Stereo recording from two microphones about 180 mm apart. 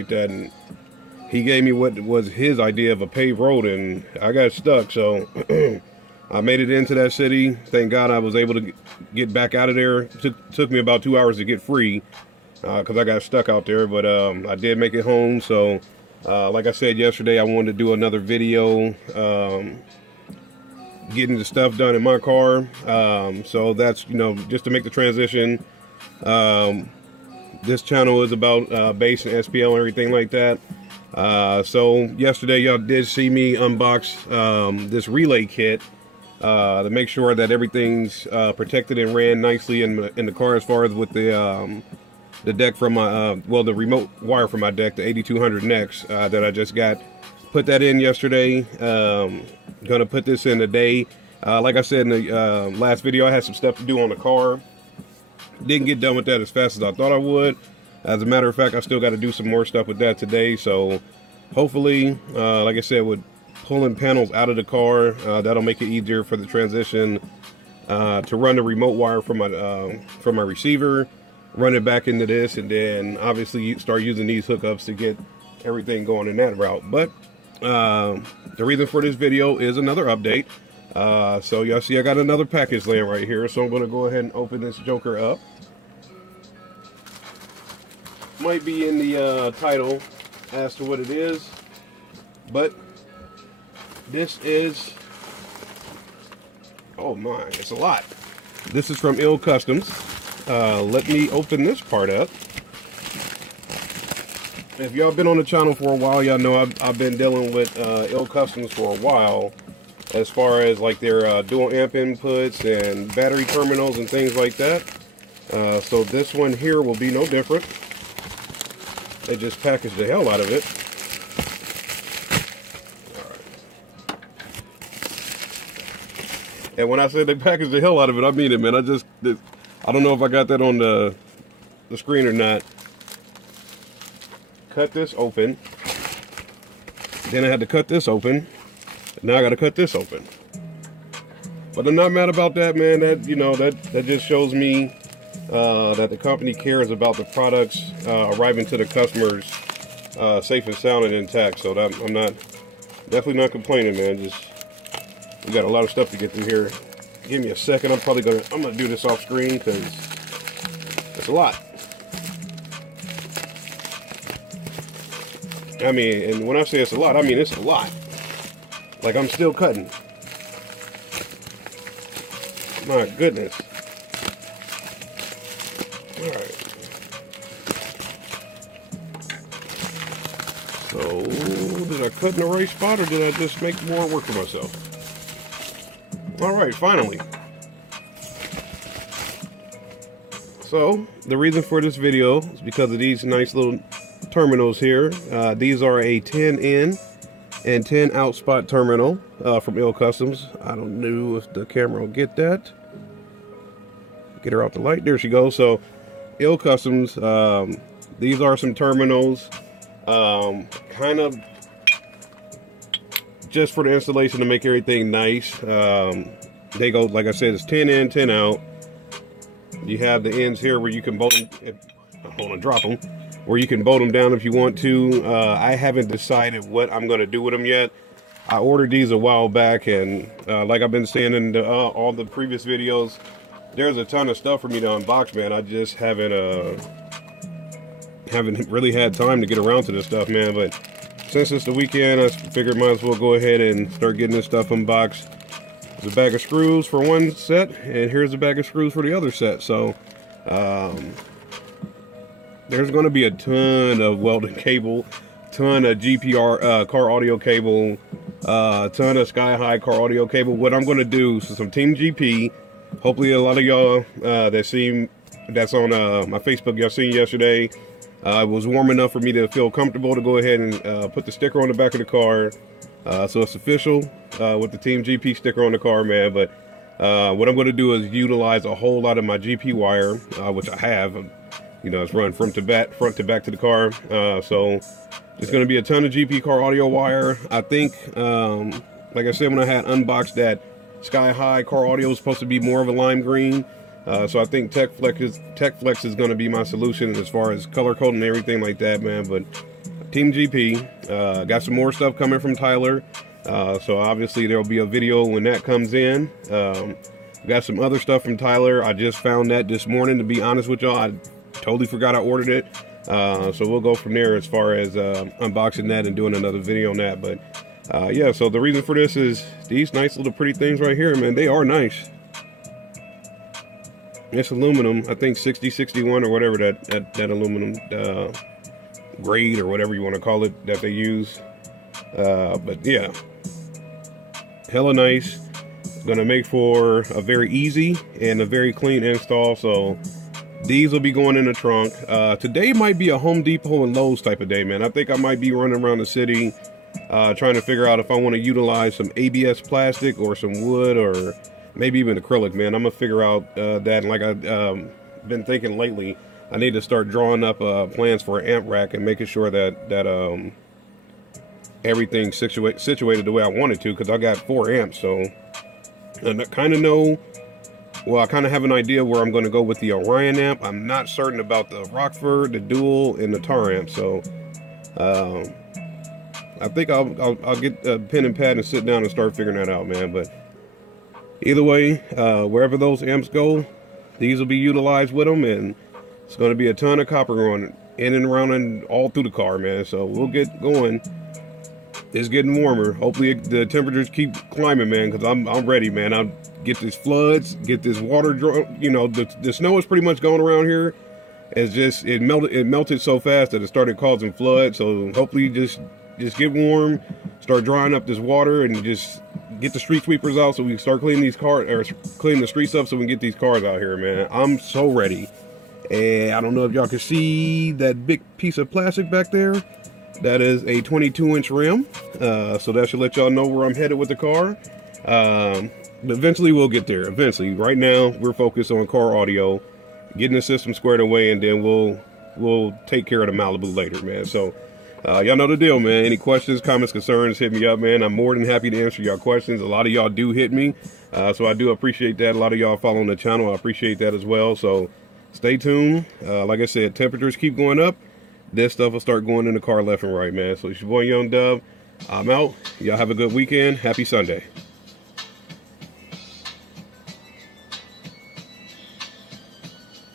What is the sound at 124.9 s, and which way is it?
Crumpling, 50° right (ahead or behind).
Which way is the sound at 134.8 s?
55° right (ahead or behind).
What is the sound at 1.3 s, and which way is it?
Speech, 45° right (ahead or behind).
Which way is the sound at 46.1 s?
45° right (ahead or behind).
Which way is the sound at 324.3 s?
40° right (ahead or behind).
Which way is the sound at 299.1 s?
45° right (ahead or behind).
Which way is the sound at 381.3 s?
40° right (ahead or behind).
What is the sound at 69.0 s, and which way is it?
A man's voice, 45° right (ahead or behind).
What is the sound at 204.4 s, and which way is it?
Speech, 35° right (ahead or behind).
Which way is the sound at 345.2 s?
45° right (ahead or behind).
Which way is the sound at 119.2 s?
45° right (ahead or behind).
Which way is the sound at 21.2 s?
35° right (ahead or behind).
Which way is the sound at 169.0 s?
50° right (ahead or behind).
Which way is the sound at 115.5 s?
55° right (ahead or behind).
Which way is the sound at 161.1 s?
50° right (ahead or behind).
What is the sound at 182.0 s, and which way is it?
Speech, 45° right (ahead or behind).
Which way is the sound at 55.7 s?
40° right (ahead or behind).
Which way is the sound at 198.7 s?
25° right (ahead or behind).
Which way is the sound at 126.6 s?
45° right (ahead or behind).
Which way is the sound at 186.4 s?
40° right (ahead or behind).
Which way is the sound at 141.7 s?
45° right (ahead or behind).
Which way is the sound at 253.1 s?
40° right (ahead or behind).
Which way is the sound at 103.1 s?
55° right (ahead or behind).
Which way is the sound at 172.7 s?
50° right (ahead or behind).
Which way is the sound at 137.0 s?
50° right (ahead or behind).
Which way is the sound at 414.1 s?
45° right (ahead or behind).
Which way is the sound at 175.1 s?
50° right (ahead or behind).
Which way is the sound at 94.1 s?
40° right (ahead or behind).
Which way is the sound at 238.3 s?
40° right (ahead or behind).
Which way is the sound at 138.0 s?
40° right (ahead or behind).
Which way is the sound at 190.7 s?
45° right (ahead or behind).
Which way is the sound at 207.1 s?
35° right (ahead or behind).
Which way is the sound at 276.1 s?
45° right (ahead or behind).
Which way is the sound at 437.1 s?
40° right (ahead or behind).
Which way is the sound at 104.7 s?
50° right (ahead or behind).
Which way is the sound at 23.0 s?
45° right (ahead or behind).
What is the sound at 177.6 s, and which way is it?
Music, 45° right (ahead or behind).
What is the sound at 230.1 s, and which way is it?
Speech, 45° right (ahead or behind).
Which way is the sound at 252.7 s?
35° right (ahead or behind).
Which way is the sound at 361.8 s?
45° right (ahead or behind).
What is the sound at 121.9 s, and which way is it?
Crumpling, 60° right (ahead or behind).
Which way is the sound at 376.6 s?
40° right (ahead or behind).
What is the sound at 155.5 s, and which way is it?
Speech, 50° right (ahead or behind).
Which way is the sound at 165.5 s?
50° right (ahead or behind).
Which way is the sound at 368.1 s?
40° right (ahead or behind).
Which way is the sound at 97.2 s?
45° right (ahead or behind).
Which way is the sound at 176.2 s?
45° right (ahead or behind).